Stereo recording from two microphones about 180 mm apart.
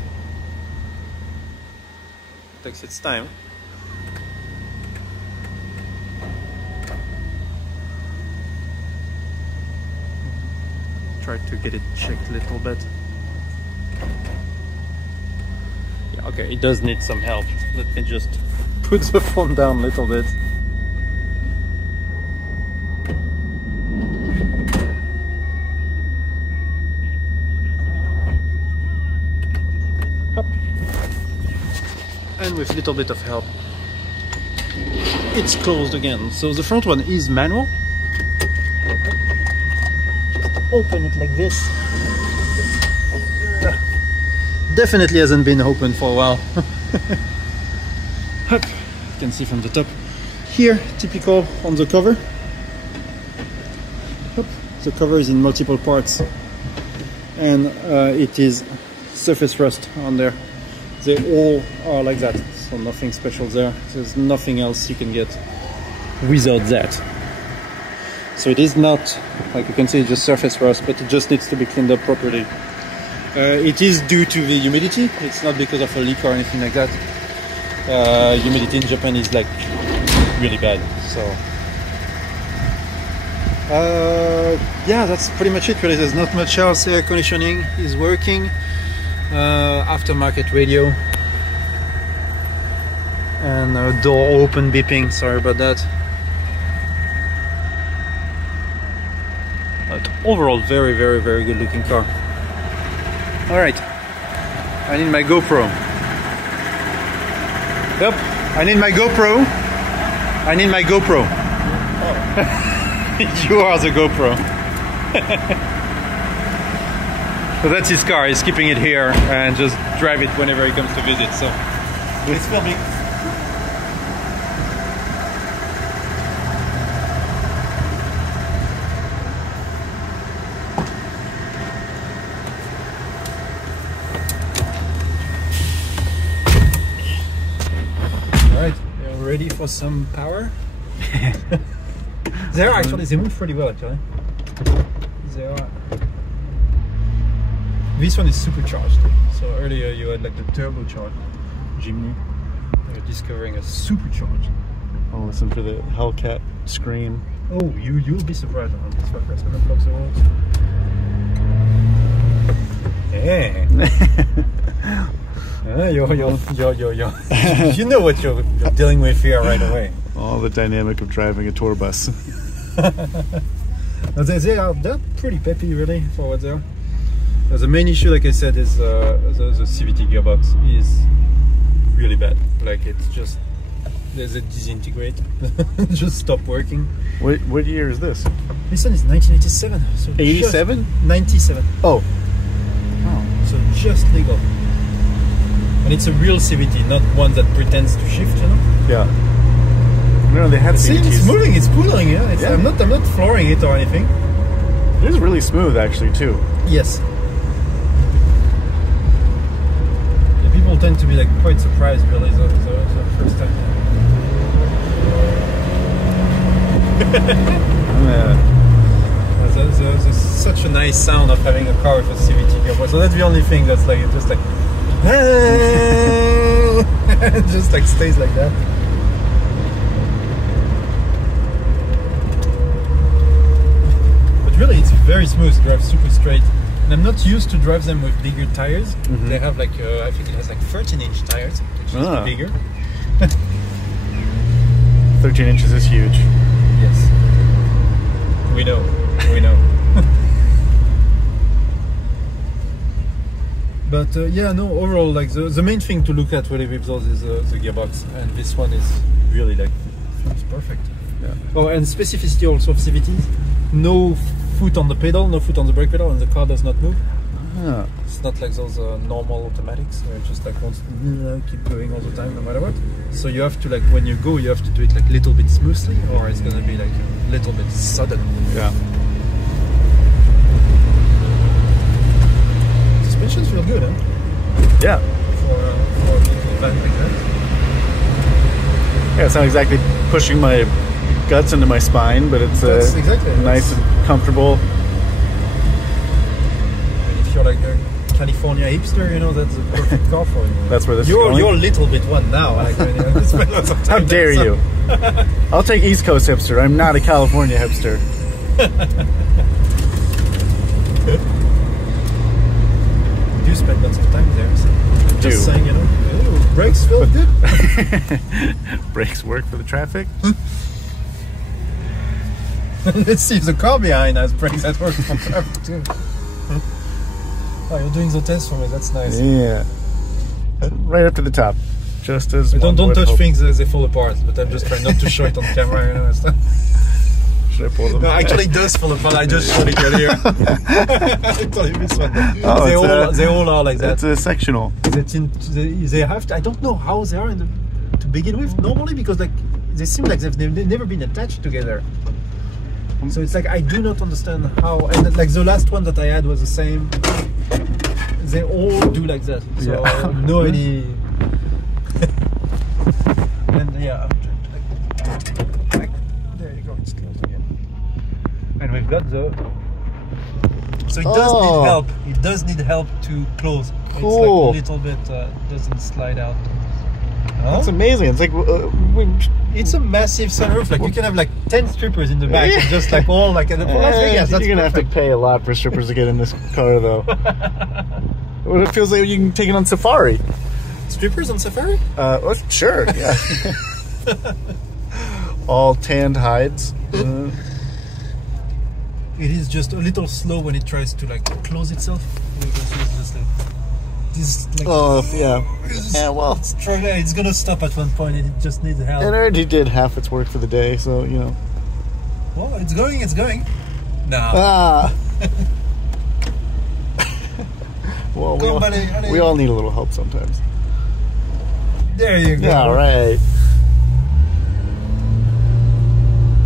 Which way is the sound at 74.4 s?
30° right (ahead or behind).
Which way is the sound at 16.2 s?
20° left (ahead or behind).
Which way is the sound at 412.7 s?
60° right (ahead or behind).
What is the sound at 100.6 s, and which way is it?
Speech, 30° left (ahead or behind).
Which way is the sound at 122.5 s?
50° left (ahead or behind).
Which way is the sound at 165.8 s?
60° left (ahead or behind).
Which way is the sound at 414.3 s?
40° left (ahead or behind).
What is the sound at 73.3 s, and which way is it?
Speech, 50° right (ahead or behind).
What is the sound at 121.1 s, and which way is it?
Speech, 40° left (ahead or behind).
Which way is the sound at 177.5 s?
75° left (ahead or behind).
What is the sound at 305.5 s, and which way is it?
Speech, 10° left (ahead or behind).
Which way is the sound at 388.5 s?
45° left (ahead or behind).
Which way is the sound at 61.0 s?
35° right (ahead or behind).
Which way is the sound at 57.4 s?
50° right (ahead or behind).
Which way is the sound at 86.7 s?
20° left (ahead or behind).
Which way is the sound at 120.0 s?
15° left (ahead or behind).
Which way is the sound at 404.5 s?
35° left (ahead or behind).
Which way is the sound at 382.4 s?
50° left (ahead or behind).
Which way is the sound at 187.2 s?
15° left (ahead or behind).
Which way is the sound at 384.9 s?
30° left (ahead or behind).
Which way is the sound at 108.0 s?
15° right (ahead or behind).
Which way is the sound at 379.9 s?
40° right (ahead or behind).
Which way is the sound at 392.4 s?
25° left (ahead or behind).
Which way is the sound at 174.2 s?
40° left (ahead or behind).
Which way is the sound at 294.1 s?
5° left (ahead or behind).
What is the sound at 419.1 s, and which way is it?
Speech, 35° left (ahead or behind).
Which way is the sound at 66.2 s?
60° right (ahead or behind).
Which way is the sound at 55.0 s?
45° right (ahead or behind).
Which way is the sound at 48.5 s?
45° right (ahead or behind).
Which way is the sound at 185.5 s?
55° left (ahead or behind).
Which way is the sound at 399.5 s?
70° left (ahead or behind).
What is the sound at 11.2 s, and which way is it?
Speech, 15° left (ahead or behind).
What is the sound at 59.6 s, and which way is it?
Speech, 50° right (ahead or behind).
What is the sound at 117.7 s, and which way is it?
Speech, 10° right (ahead or behind).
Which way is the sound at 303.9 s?
10° left (ahead or behind).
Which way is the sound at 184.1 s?
30° left (ahead or behind).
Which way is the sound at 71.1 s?
40° right (ahead or behind).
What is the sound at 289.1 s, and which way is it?
Speech, 5° left (ahead or behind).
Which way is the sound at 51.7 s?
45° right (ahead or behind).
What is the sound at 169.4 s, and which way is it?
Speech, 40° left (ahead or behind).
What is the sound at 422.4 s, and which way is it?
Speech, 40° left (ahead or behind).